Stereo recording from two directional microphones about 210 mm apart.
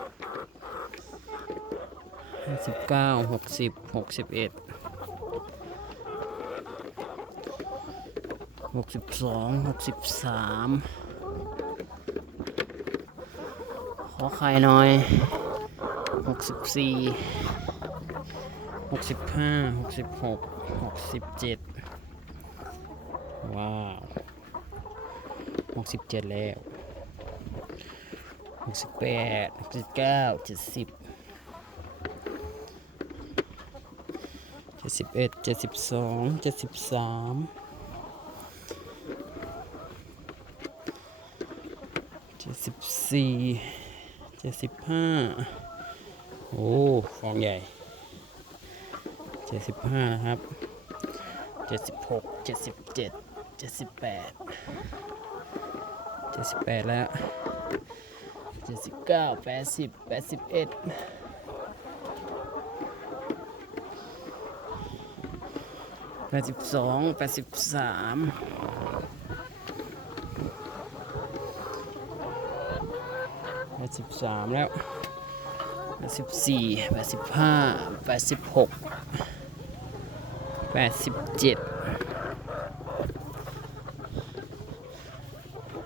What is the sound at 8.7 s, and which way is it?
Speech, 45° right (ahead or behind).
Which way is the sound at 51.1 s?
40° right (ahead or behind).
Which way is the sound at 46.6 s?
35° right (ahead or behind).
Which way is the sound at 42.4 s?
35° right (ahead or behind).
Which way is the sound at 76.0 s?
40° right (ahead or behind).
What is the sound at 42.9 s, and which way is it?
Speech, 35° right (ahead or behind).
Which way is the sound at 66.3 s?
45° right (ahead or behind).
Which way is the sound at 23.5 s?
35° right (ahead or behind).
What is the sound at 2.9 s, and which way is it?
Speech, 35° right (ahead or behind).